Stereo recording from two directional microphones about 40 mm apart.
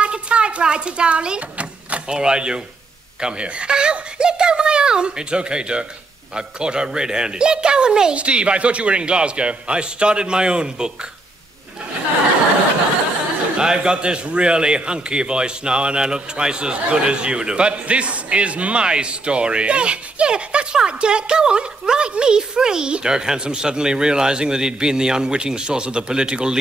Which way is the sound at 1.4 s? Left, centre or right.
Right.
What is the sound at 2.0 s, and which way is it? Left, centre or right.
Speech, centre.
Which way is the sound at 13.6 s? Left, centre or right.
Right.